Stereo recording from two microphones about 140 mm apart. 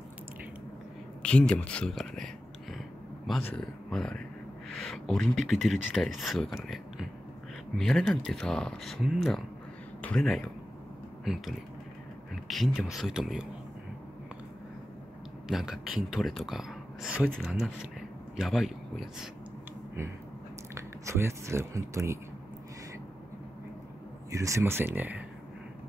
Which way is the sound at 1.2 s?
5° left (ahead or behind).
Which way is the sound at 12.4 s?
Centre (ahead or behind).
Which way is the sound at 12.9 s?
Centre (ahead or behind).